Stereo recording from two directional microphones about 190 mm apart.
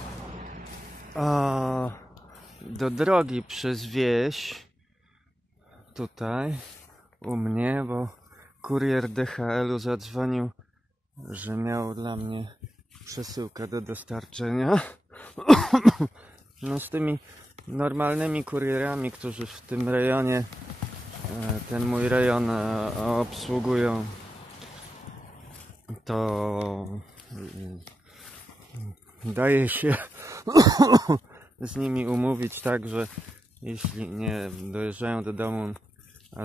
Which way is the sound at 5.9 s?
5° right (ahead or behind).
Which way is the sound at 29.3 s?
10° right (ahead or behind).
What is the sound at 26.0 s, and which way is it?
Speech, centre (ahead or behind).